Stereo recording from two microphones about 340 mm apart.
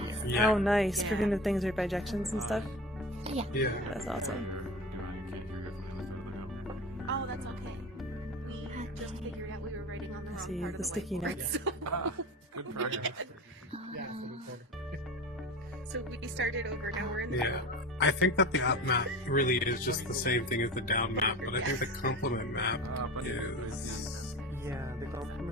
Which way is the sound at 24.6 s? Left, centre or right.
Centre.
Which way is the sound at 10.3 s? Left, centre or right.
Centre.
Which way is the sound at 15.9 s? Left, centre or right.
Right.